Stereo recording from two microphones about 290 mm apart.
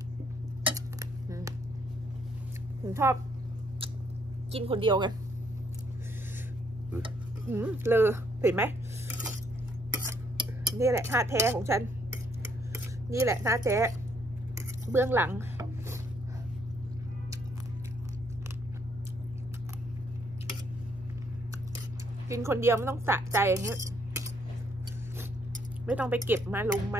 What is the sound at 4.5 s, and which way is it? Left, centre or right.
A woman's voice, centre.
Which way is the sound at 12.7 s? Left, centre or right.
Centre.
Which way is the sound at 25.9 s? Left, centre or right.
Centre.